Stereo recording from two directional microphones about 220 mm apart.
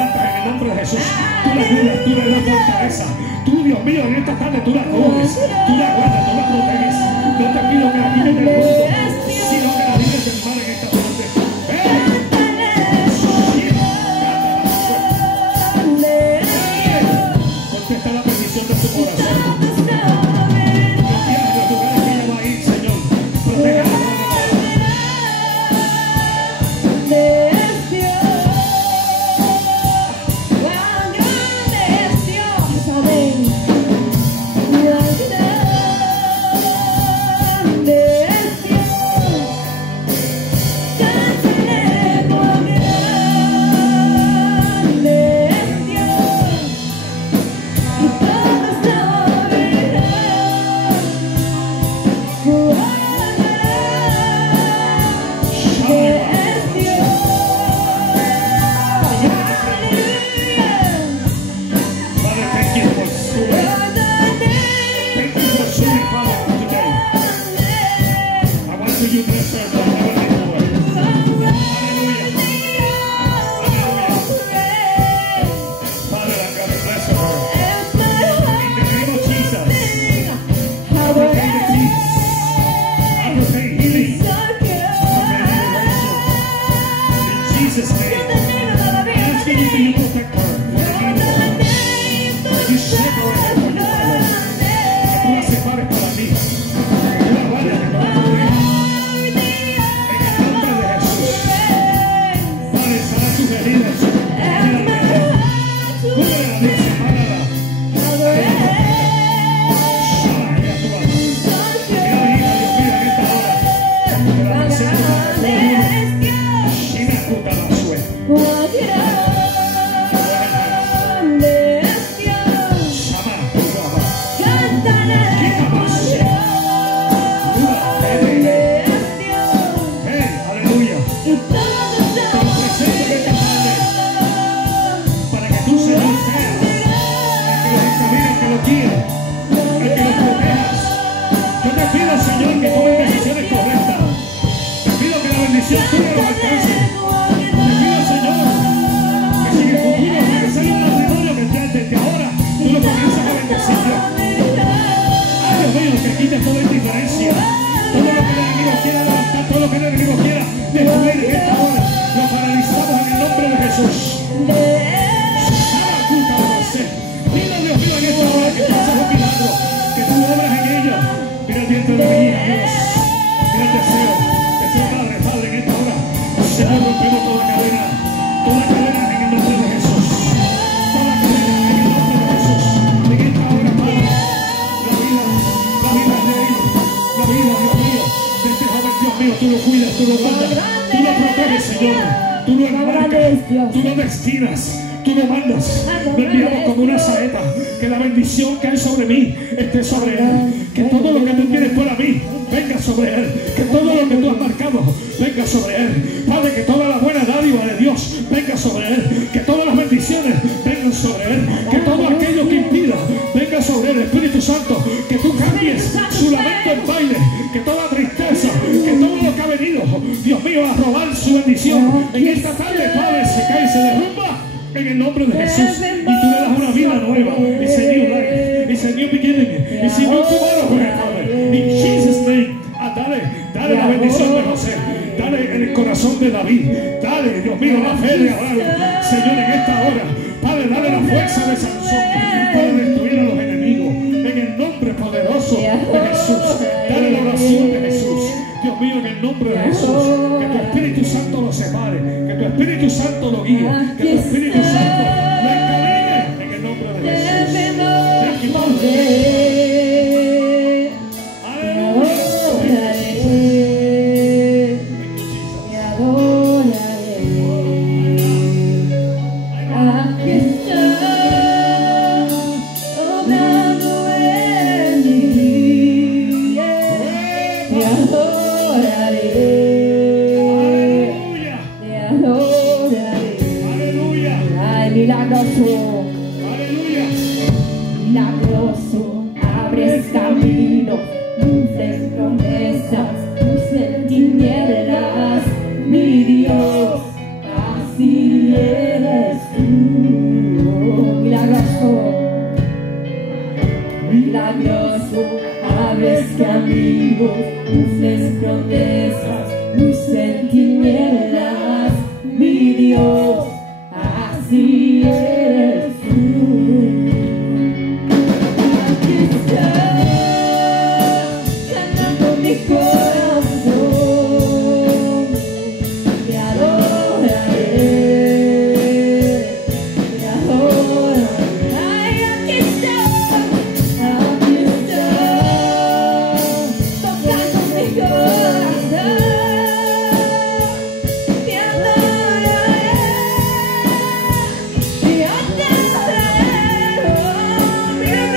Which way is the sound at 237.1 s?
30° right (ahead or behind).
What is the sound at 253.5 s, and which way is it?
A capella, 30° right (ahead or behind).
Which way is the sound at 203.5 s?
30° right (ahead or behind).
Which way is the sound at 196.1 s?
30° right (ahead or behind).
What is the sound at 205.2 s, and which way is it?
Speech, 30° right (ahead or behind).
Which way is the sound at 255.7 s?
30° right (ahead or behind).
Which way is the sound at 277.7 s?
30° right (ahead or behind).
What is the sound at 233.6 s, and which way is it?
Speech, 30° right (ahead or behind).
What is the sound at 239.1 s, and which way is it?
Speech, 30° right (ahead or behind).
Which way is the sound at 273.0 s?
30° right (ahead or behind).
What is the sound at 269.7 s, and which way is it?
Music, 30° right (ahead or behind).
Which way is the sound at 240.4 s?
30° right (ahead or behind).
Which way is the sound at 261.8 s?
30° right (ahead or behind).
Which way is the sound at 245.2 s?
30° right (ahead or behind).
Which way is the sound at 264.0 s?
30° right (ahead or behind).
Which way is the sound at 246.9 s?
30° right (ahead or behind).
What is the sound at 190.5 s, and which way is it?
A man's voice, 30° right (ahead or behind).